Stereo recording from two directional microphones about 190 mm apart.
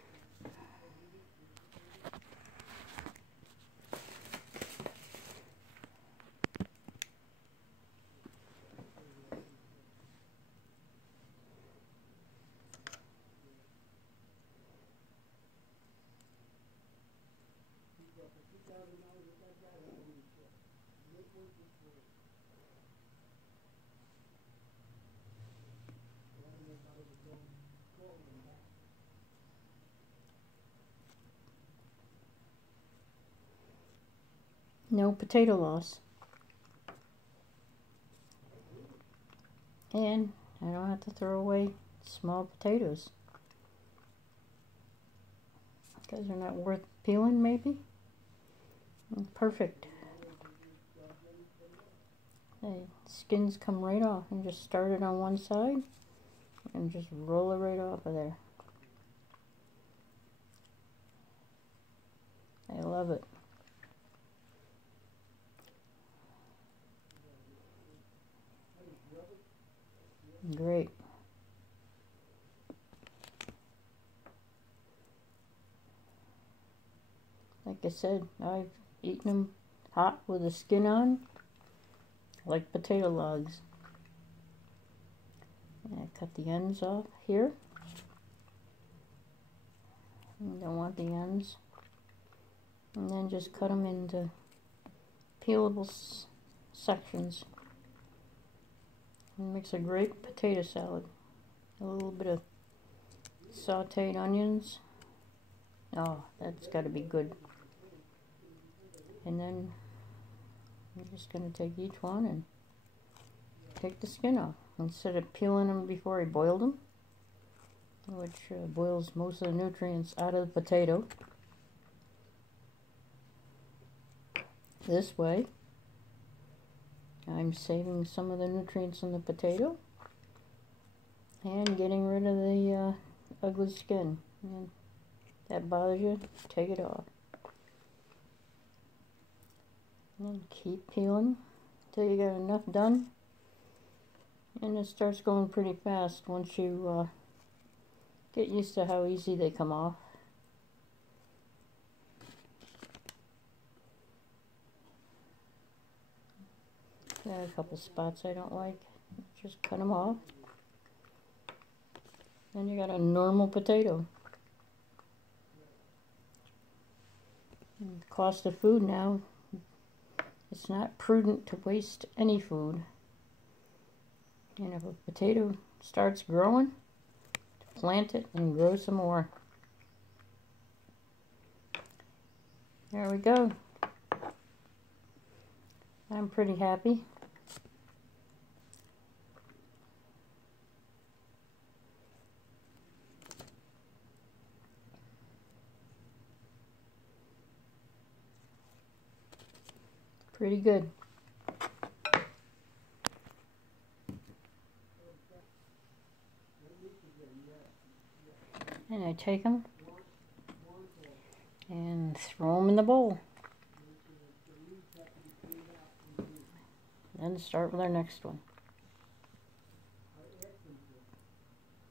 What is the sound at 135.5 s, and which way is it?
Speech, 25° left (ahead or behind).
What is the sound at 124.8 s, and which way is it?
Speech, 25° left (ahead or behind).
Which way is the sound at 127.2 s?
25° left (ahead or behind).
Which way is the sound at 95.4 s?
20° left (ahead or behind).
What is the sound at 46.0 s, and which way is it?
Speech, 20° left (ahead or behind).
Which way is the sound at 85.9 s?
20° left (ahead or behind).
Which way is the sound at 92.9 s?
20° left (ahead or behind).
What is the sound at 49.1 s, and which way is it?
Speech, 20° left (ahead or behind).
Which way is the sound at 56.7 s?
20° left (ahead or behind).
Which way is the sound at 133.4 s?
25° left (ahead or behind).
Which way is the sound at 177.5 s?
20° left (ahead or behind).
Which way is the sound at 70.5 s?
20° left (ahead or behind).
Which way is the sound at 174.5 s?
15° left (ahead or behind).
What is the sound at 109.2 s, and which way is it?
Speech, 20° left (ahead or behind).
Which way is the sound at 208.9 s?
Centre (ahead or behind).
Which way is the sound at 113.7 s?
20° left (ahead or behind).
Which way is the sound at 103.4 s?
20° left (ahead or behind).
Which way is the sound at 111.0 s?
20° left (ahead or behind).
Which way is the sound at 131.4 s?
20° left (ahead or behind).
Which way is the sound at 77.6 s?
20° left (ahead or behind).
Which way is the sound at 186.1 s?
15° left (ahead or behind).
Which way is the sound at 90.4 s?
20° left (ahead or behind).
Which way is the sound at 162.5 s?
20° left (ahead or behind).